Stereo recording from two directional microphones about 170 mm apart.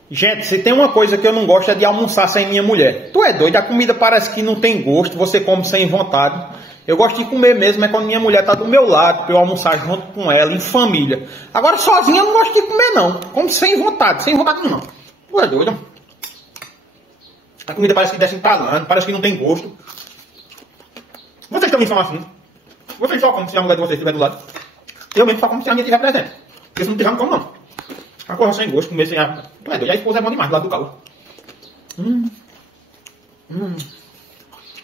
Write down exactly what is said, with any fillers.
Gente, se tem uma coisa que eu não gosto é de almoçar sem minha mulher. Tu é doido? A comida parece que não tem gosto, você come sem vontade. Eu gosto de comer mesmo, é quando minha mulher tá do meu lado, para eu almoçar junto com ela, em família. Agora, sozinha eu não gosto de comer, não. Como sem vontade, sem vontade não. Tu é doido? A comida parece que desce entalando, parece que não tem gosto. Vocês também são assim? Vocês só comem se a mulher de vocês estiver do lado? Eu mesmo só como se a minha estiver presente. Porque se não tiver, não como não. A coisa sem gosto, comer sem a... Tu é doido? A esposa é bom demais do lado do caldo. Hum. Hum.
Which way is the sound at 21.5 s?
20° left (ahead or behind).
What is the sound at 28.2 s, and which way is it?
A man's voice, 20° left (ahead or behind).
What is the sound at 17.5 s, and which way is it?
A man's voice, 20° left (ahead or behind).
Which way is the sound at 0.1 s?
20° left (ahead or behind).